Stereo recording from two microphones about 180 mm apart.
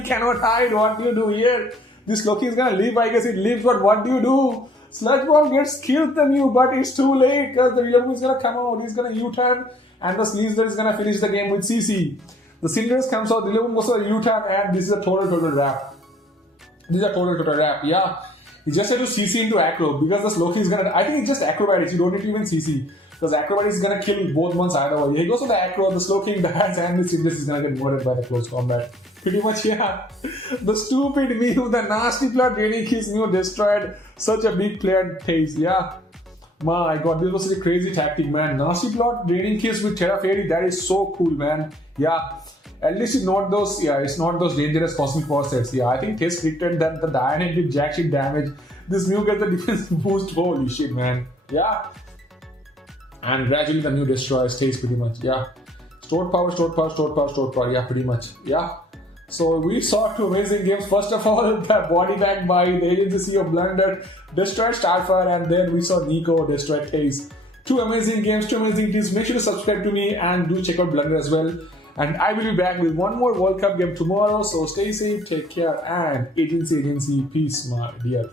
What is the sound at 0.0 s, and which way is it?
A man's voice, 15° left (ahead or behind).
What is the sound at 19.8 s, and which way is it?
Speech, 30° left (ahead or behind).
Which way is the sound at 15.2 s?
Centre (ahead or behind).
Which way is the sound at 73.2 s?
Centre (ahead or behind).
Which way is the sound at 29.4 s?
40° left (ahead or behind).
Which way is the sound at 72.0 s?
20° left (ahead or behind).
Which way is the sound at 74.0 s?
20° left (ahead or behind).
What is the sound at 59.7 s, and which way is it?
Speech, 30° left (ahead or behind).